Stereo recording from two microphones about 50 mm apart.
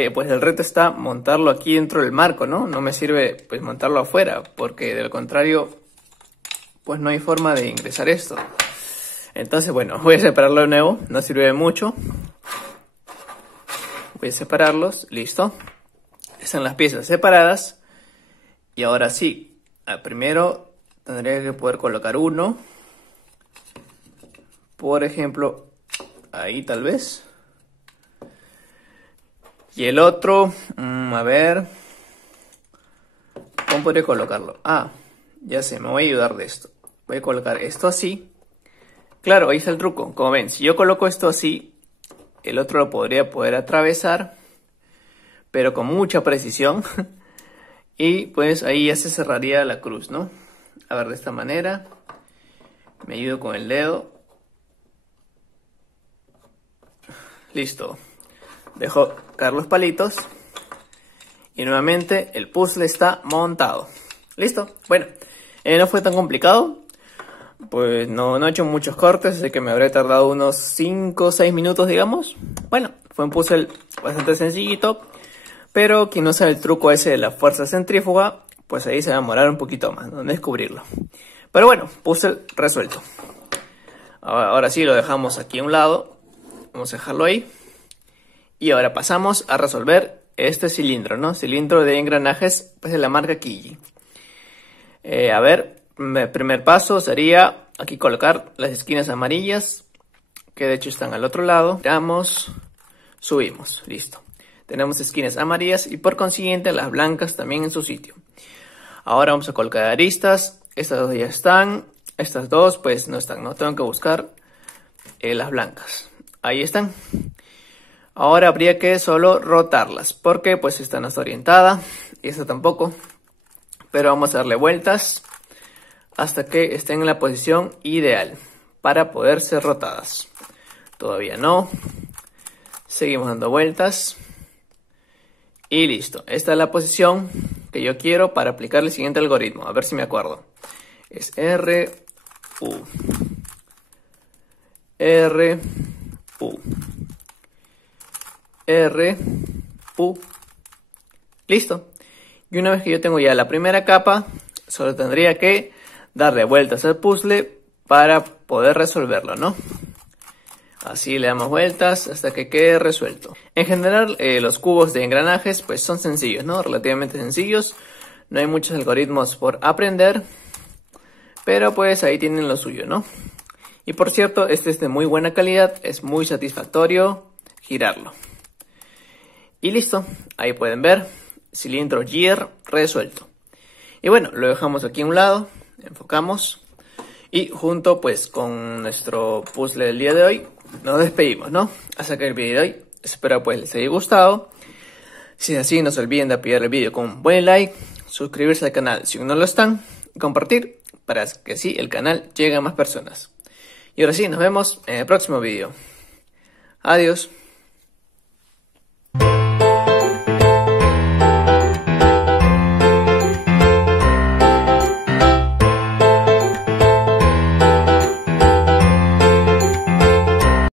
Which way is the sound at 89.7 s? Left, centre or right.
Left.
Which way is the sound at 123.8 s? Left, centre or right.
Left.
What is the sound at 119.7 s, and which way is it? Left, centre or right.
Speech, left.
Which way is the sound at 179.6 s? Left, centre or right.
Left.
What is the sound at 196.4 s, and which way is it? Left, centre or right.
Speech, left.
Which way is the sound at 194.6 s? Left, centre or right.
Centre.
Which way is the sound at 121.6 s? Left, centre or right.
Centre.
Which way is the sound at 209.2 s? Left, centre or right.
Centre.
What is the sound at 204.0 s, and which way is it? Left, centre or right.
Speech, centre.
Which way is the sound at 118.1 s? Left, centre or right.
Left.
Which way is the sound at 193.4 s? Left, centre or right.
Left.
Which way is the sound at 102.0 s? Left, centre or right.
Left.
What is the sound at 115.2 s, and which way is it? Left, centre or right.
Speech, left.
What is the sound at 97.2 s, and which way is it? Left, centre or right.
Speech, left.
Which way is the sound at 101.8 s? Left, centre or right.
Centre.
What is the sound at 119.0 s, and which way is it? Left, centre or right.
Speech, left.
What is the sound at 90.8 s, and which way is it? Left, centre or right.
Speech, left.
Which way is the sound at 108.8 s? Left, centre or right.
Centre.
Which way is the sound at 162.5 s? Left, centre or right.
Centre.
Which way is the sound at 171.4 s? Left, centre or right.
Left.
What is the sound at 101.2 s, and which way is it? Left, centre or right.
Speech, left.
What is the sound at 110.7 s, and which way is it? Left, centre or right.
Speech, left.